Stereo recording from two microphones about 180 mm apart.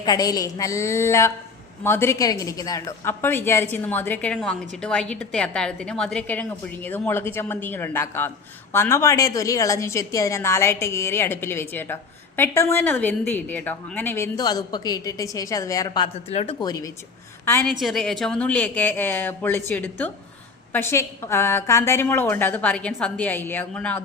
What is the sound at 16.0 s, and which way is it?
Speech, 35° left (ahead or behind).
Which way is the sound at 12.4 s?
15° left (ahead or behind).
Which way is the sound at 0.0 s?
20° left (ahead or behind).